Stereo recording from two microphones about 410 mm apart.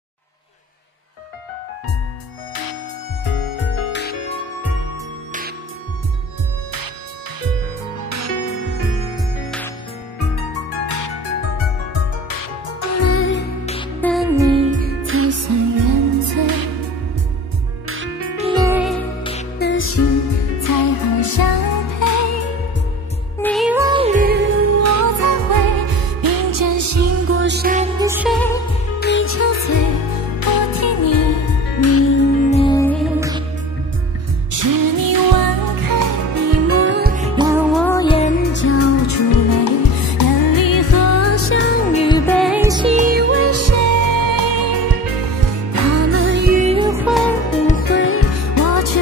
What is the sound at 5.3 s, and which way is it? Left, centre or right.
Music, right.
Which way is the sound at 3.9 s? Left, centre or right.
Left.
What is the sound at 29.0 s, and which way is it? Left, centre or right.
Music, left.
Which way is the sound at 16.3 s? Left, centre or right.
Right.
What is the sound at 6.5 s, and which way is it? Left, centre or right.
Music, right.